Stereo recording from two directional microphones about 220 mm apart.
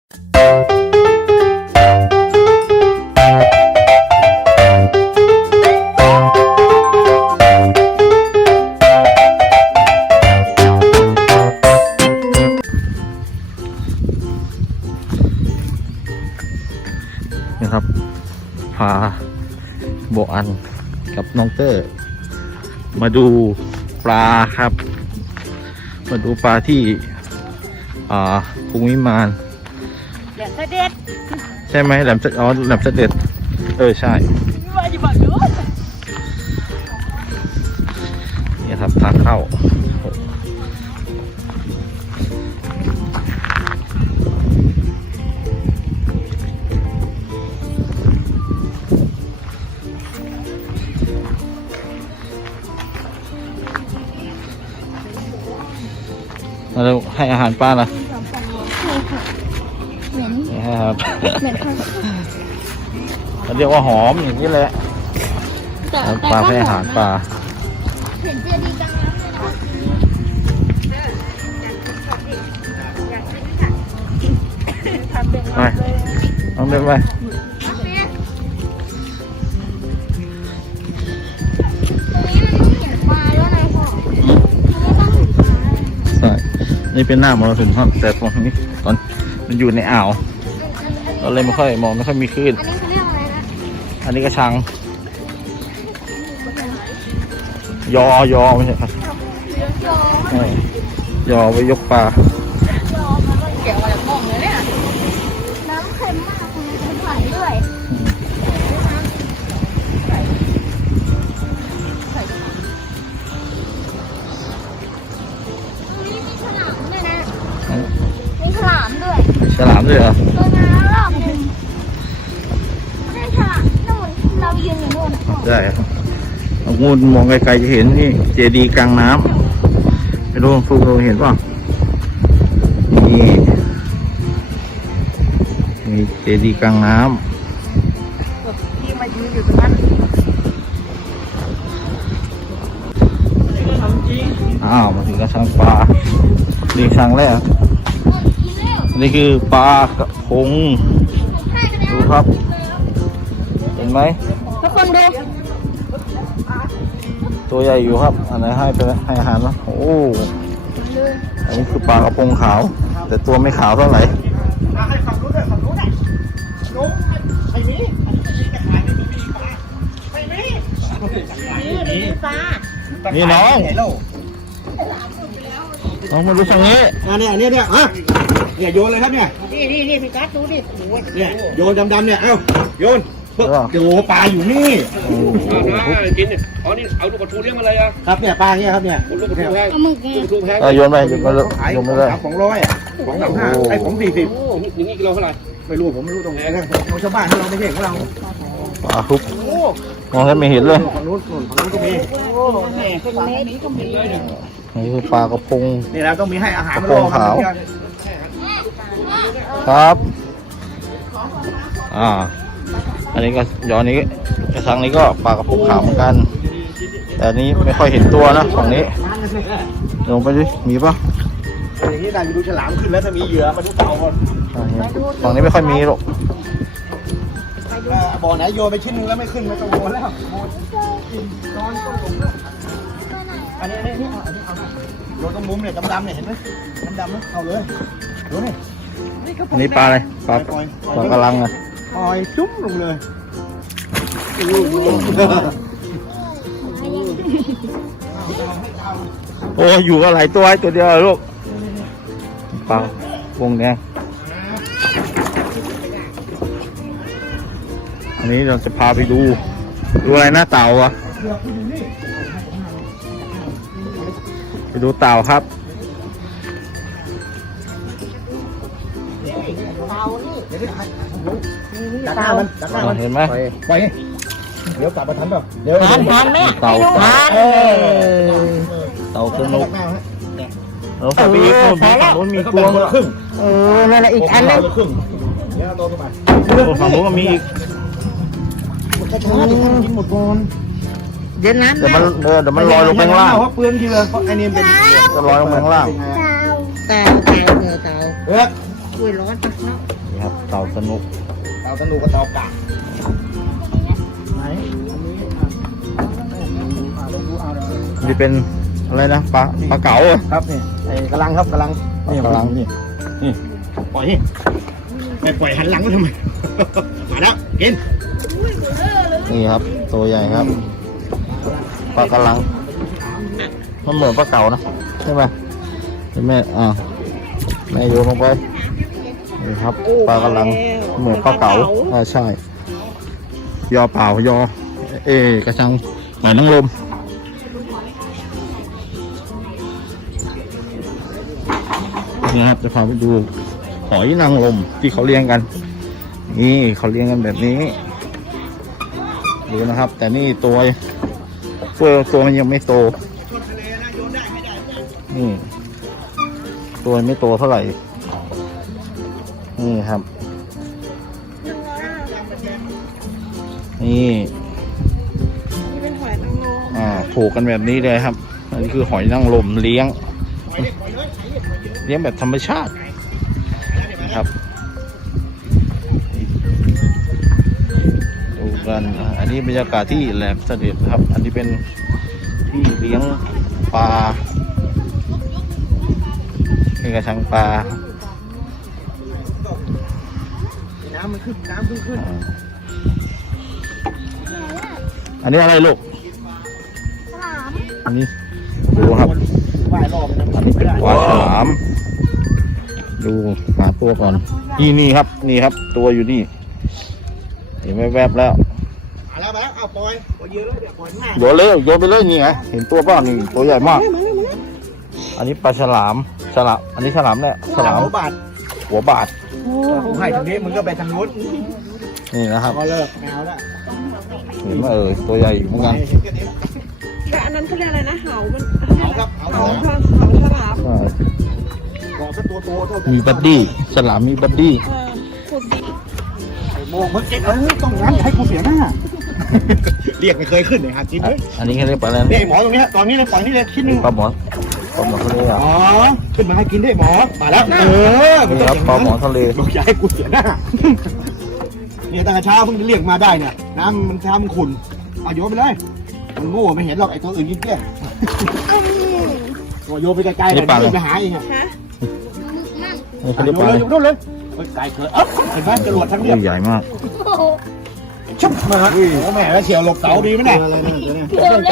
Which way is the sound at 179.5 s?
45° left (ahead or behind).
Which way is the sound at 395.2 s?
15° left (ahead or behind).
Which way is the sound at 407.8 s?
5° left (ahead or behind).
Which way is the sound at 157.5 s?
10° left (ahead or behind).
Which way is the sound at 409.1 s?
30° right (ahead or behind).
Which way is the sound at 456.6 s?
25° right (ahead or behind).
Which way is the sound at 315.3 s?
35° right (ahead or behind).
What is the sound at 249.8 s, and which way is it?
Speech, 15° left (ahead or behind).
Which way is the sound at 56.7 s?
Centre (ahead or behind).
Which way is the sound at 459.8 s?
25° right (ahead or behind).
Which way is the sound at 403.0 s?
5° left (ahead or behind).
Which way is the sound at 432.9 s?
20° left (ahead or behind).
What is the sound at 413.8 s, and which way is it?
Music, 30° right (ahead or behind).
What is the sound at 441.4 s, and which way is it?
Speech, 5° left (ahead or behind).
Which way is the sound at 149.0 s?
5° left (ahead or behind).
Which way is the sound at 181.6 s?
30° right (ahead or behind).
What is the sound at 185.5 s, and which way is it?
Speech, 35° right (ahead or behind).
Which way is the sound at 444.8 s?
10° left (ahead or behind).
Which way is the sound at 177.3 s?
25° right (ahead or behind).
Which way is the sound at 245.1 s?
20° left (ahead or behind).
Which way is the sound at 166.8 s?
15° left (ahead or behind).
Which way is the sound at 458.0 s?
Centre (ahead or behind).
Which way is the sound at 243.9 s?
10° left (ahead or behind).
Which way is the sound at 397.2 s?
5° left (ahead or behind).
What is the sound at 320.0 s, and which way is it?
Speech, 20° left (ahead or behind).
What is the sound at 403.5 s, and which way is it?
Speech, 20° left (ahead or behind).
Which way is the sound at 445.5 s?
35° right (ahead or behind).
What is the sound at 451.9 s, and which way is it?
Speech, 30° right (ahead or behind).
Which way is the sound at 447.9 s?
30° right (ahead or behind).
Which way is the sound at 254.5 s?
45° left (ahead or behind).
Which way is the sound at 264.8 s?
15° left (ahead or behind).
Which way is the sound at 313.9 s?
30° right (ahead or behind).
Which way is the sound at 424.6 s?
15° left (ahead or behind).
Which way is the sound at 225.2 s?
Centre (ahead or behind).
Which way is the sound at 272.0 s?
10° left (ahead or behind).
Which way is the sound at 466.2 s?
10° left (ahead or behind).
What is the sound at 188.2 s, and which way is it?
Speech, 20° right (ahead or behind).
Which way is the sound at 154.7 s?
45° left (ahead or behind).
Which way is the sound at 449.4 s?
30° right (ahead or behind).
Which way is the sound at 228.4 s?
15° left (ahead or behind).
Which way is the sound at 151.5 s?
45° left (ahead or behind).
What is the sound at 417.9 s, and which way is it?
Music, 5° right (ahead or behind).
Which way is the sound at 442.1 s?
35° right (ahead or behind).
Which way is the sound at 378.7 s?
Centre (ahead or behind).